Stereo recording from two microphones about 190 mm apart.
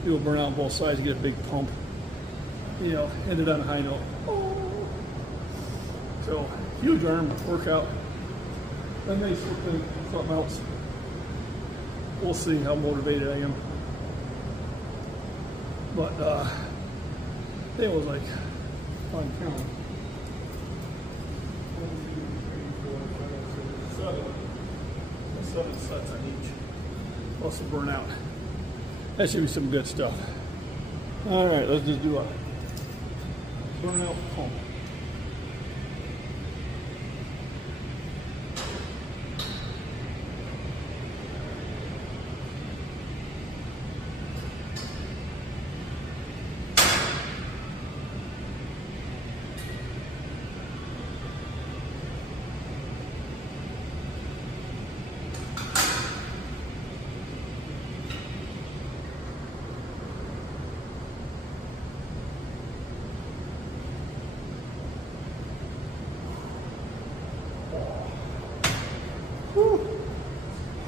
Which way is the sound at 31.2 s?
20° right (ahead or behind).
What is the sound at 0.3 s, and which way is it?
Speech, 25° right (ahead or behind).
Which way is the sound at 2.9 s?
20° right (ahead or behind).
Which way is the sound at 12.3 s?
20° right (ahead or behind).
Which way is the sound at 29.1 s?
25° right (ahead or behind).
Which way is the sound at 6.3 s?
20° right (ahead or behind).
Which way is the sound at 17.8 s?
20° right (ahead or behind).